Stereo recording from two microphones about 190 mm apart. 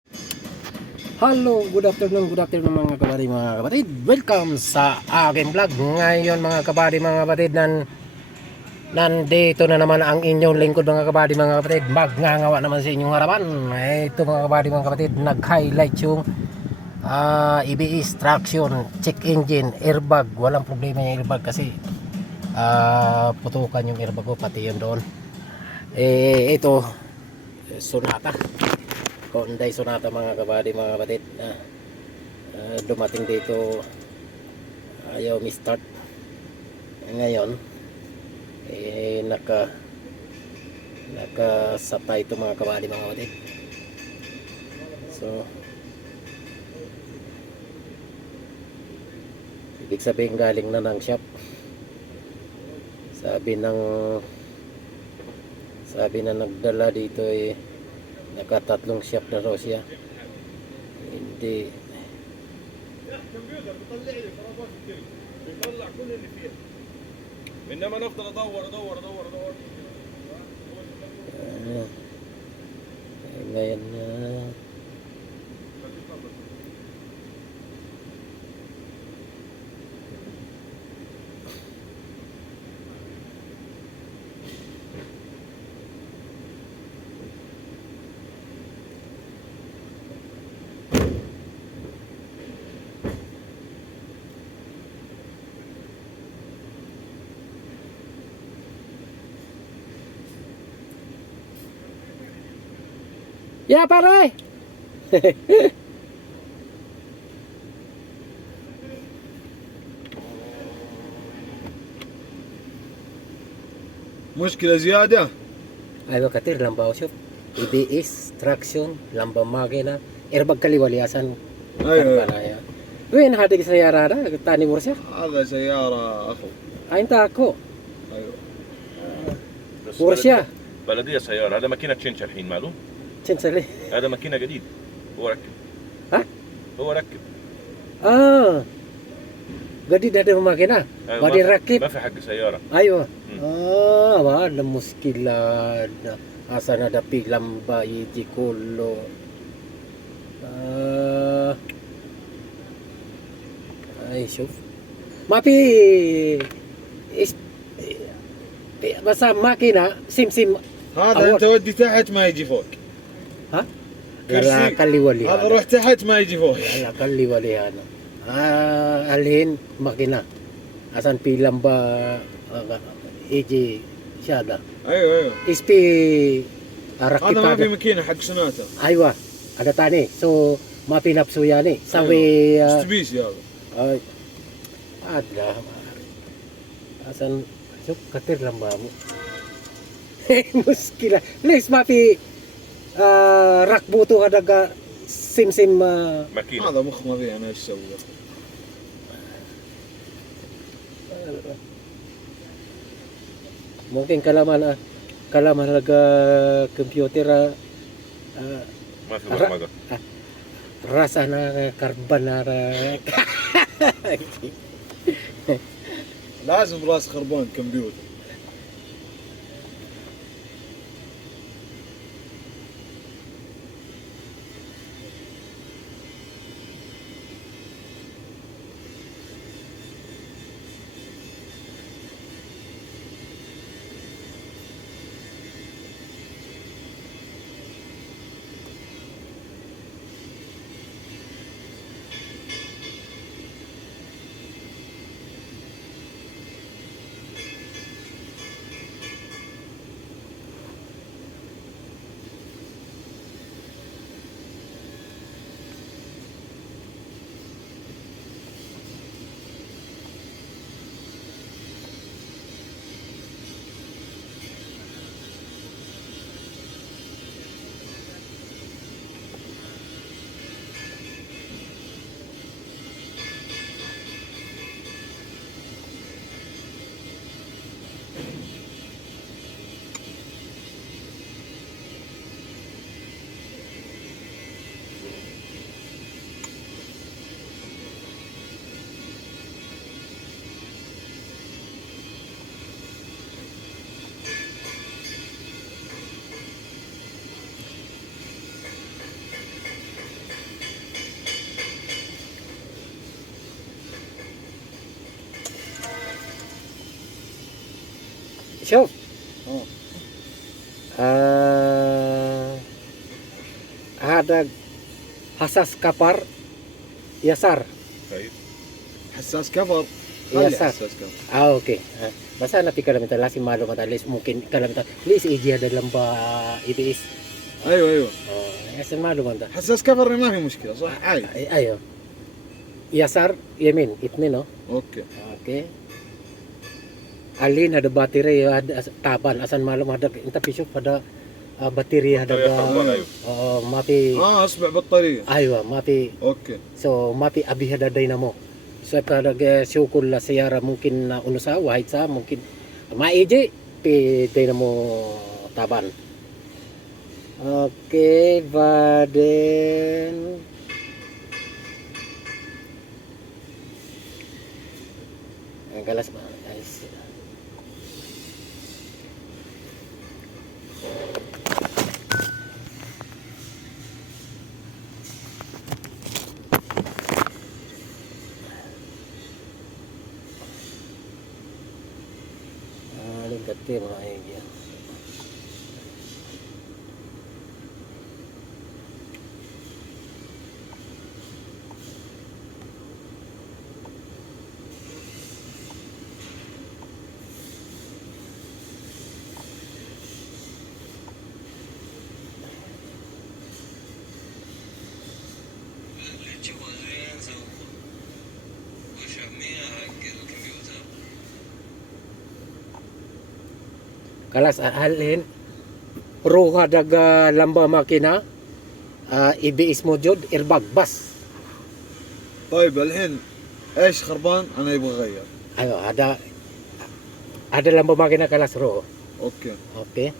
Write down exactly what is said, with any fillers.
Hello, good afternoon, good afternoon mga kabady, mga kapatid. Welcome sa aking vlog. Ngayon mga kabady, mga kapatid, nan, nandito na naman ang inyong lingkod mga kabady, mga kapatid. Magngangawa naman sa inyong harapan. Ito mga kabady, mga kapatid, nag-highlight yung uh, E B S traction, check engine, airbag. Walang problema yung airbag kasi uh, putukan yung airbag ko, pati yun doon. Eh, ito Sonata, Hyundai Sonata mga kabady, mga kapatid. uh, uh, dumating dito, ayaw mi-start ngayon. Eh, naka nakasatay ito mga kabady, mga kapatid. So ibig sabihin galing na ng shop. Sabi ng sabi na nagdala dito eh nakatatlong shop na raw siya. Hindi uh, ngayon na uh, ya pare. مشكلة زيادة. أيوة كتير لمبة شوف E B S traction لمبة ماكينة airbag kaliwa liasan. أيوة. وين هذه السيارة هذا تاني ورشة؟ هذا سيارة أخو. أنت أخو. أيوة. ورشة. بلدية سيارة. هذا ماكينة تشينش الحين معلوم؟ تشينش ليه؟ هذا ماكينة جديد. هو ركب. ها؟ هو ركب. آه. جديد هذا ماكينة. أيوة. بعدين ركب. ما في حق سيارة. أيوة. م. آه هذا مشكلة. أصلا هذا بيلم بايجي كله. آه. أي شوف. ما في إيش بس ماكينة سيم سيم. هذا أنت ودي تحت ما يجي فوق. ها؟ لا قال لي ولي هذا روح تحت ما يجي فوق. لا قال لي ولي هذا. آه الحين ماكينة عشان في لمبة يجي شاده. أيوة أيوة. إيش في ركب هذا ما في ماكينة حق سوناتا. أيوة هذا تاني سو ما في نفسه يعني سوي استبيس يا هذا. ada asan masuk katir lambamu muskila lis mapi rak butuh ada sim sim makina هذا مخ ما في انا ايش اسوي mungkin kalaman kalaman harga komputer masih bermaga rasa na karban na لازم راس خربان كمبيوتر. Show. Oh. Uh, هذا حساس كفر يسار. طيب. حساس كفر. يسار. Ah oke. Okay. Basta napikalaman tayo lasim malo matalis mungkin kalaman tayo. ليش يجي هذا لمبة إي بي إس. أيوه أيوه. آه يسار malo مانتا. حساس كفر ما في مشكلة صح؟ عادي. أيوه. يسار يمين اثنين no. Oke. Oke. Alin ada bateri ada taban asan malam ada انت بتشوف هذا بطارية هذا آه ما في اه اصبع بطارية ايوه ما في اوكي سو ما في ابي هذا دينامو سو هذا شو كل سيارة ممكن انوسا واحد سا ممكن ما يجي في دينامو taban اوكي بعدين galas ba guys Gati mga idea. Kalas alin ruha daga lamba makina آه اي بي اس موجود ايرباك بس. طيب الحين ايش خربان انا يبغى اغير. ايوه هذا هذا لمبه ماكينه كلاس رو. اوكي اوكي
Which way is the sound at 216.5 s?
30° left (ahead or behind).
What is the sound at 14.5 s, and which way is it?
Speech, centre (ahead or behind).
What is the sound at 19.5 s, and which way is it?
Speech, 10° left (ahead or behind).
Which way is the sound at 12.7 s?
30° left (ahead or behind).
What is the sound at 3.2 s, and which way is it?
A man's voice, 20° left (ahead or behind).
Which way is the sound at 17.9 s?
20° left (ahead or behind).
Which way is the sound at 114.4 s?
25° left (ahead or behind).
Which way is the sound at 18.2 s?
Centre (ahead or behind).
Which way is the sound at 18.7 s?
15° left (ahead or behind).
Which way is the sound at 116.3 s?
25° left (ahead or behind).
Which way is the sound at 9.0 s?
25° left (ahead or behind).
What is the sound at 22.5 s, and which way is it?
A man's voice, 20° left (ahead or behind).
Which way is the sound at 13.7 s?
15° left (ahead or behind).